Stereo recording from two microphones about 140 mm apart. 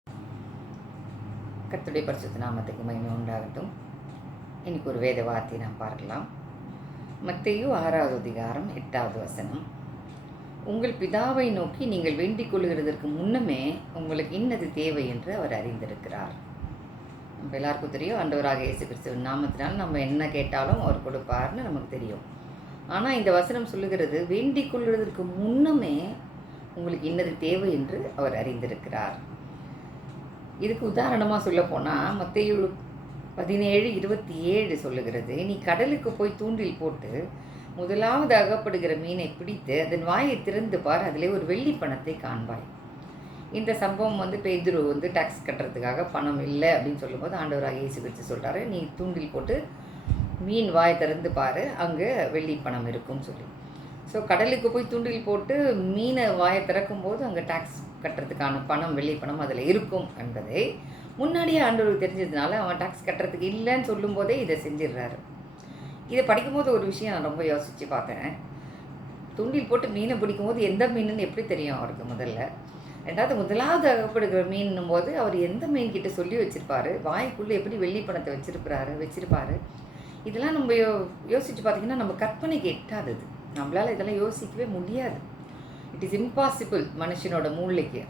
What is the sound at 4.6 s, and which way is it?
Speech, 5° right (ahead or behind).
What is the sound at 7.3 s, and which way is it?
Speech, 5° right (ahead or behind).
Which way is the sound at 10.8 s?
5° right (ahead or behind).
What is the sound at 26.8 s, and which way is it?
A woman's voice, 5° right (ahead or behind).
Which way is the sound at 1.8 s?
5° right (ahead or behind).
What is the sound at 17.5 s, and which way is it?
Speech, 5° right (ahead or behind).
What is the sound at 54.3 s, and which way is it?
A woman's voice, 5° right (ahead or behind).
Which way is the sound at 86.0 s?
5° right (ahead or behind).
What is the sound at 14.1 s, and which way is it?
A woman's voice, 5° right (ahead or behind).